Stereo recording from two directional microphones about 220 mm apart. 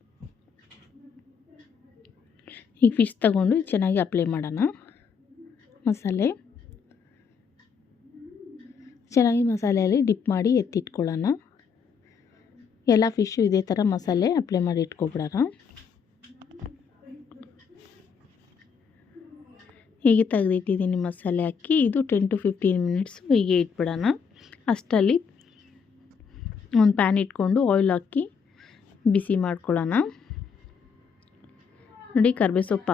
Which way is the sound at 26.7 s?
Centre (ahead or behind).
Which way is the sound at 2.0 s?
5° left (ahead or behind).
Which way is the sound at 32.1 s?
5° left (ahead or behind).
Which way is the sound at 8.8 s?
15° left (ahead or behind).